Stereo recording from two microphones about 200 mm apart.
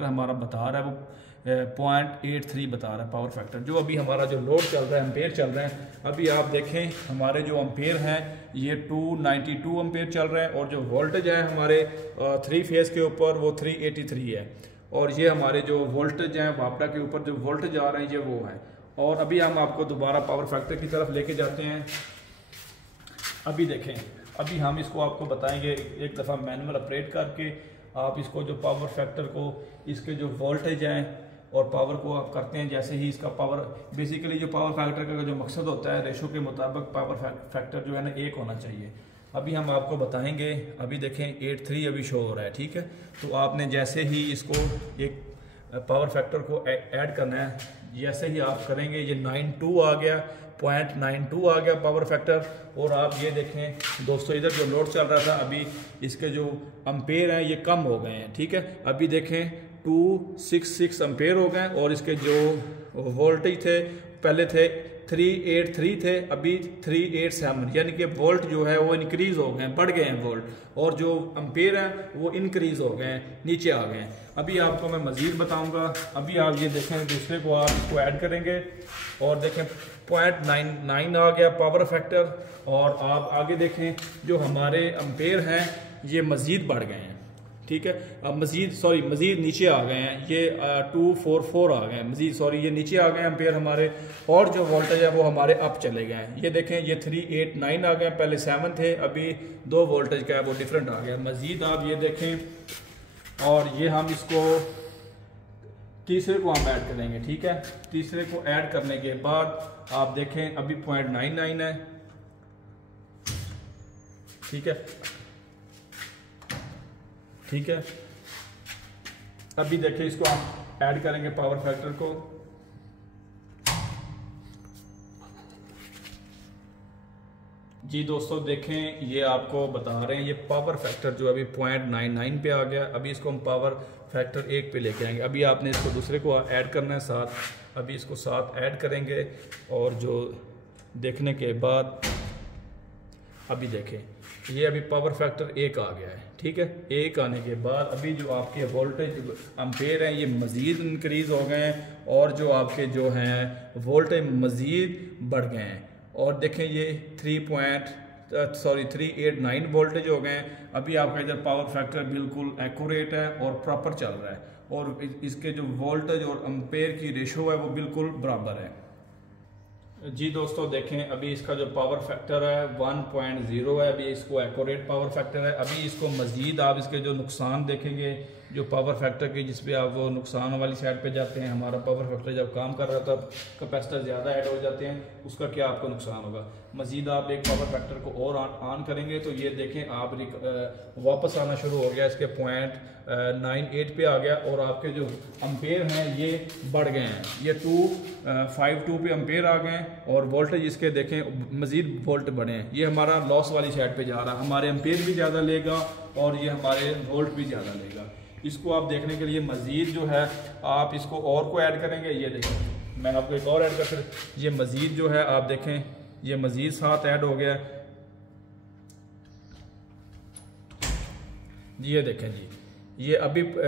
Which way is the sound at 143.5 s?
45° right (ahead or behind).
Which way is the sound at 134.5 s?
55° right (ahead or behind).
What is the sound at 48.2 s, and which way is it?
A man's voice, 50° right (ahead or behind).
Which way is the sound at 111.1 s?
55° right (ahead or behind).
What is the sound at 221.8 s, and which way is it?
A man's voice, 60° right (ahead or behind).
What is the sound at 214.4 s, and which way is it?
A man's voice, 65° right (ahead or behind).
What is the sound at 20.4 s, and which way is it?
A man's voice, 20° right (ahead or behind).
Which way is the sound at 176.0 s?
55° right (ahead or behind).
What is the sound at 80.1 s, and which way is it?
A man's voice, 60° right (ahead or behind).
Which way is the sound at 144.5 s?
65° right (ahead or behind).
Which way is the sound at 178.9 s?
60° right (ahead or behind).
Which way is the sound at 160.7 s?
45° right (ahead or behind).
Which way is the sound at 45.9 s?
65° right (ahead or behind).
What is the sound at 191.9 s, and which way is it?
A man's voice, 70° right (ahead or behind).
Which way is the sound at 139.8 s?
40° right (ahead or behind).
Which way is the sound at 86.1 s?
45° right (ahead or behind).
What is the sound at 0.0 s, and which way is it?
A man's voice, 30° right (ahead or behind).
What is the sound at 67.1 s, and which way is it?
A man's voice, 55° right (ahead or behind).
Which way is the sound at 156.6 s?
60° right (ahead or behind).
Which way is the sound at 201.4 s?
55° right (ahead or behind).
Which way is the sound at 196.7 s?
55° right (ahead or behind).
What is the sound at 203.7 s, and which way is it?
A man's voice, 20° right (ahead or behind).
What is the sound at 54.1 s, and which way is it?
A man's voice, 60° right (ahead or behind).